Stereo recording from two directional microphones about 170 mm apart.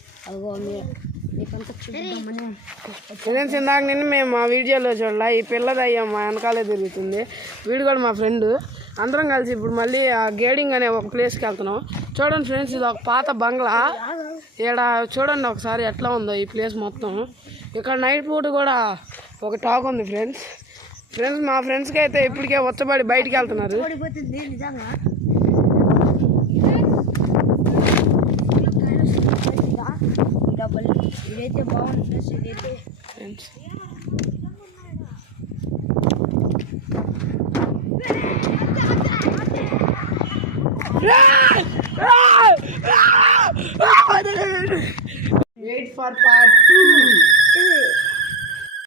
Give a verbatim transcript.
Friends ఇందాక నిన్న మేము మా వీడియోలో చూడాల ఈ పిల్లదయ్యా మా వెనకాలే తిరుగుతుంది. వీడు కూడా మా ఫ్రెండ్. అందరం కలిసి ఇప్పుడు మళ్ళీ ఆ గేడింగ్ అనే ఒక ప్లేస్కి వెళ్తున్నాం. చూడండి ఫ్రెండ్స్, ఇది ఒక పాత బంగ్లా. ఇక్కడ చూడండి ఒకసారి ఎట్లా ఉందో ఈ ప్లేస్ మొత్తం. ఇక్కడ నైట్ పూట కూడా ఒక టాక్ ఉంది ఫ్రెండ్స్. ఫ్రెండ్స్ మా ఫ్రెండ్స్కి అయితే ఇప్పటికే వచ్చబడి బయటికి వెళ్తున్నారు. ఇదైతే బాగుంది ఫ్రెండ్స్. ఇదైతే friends wait for part two.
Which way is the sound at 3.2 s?
20° right (ahead or behind).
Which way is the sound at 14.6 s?
20° right (ahead or behind).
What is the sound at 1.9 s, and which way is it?
Speech, 90° left.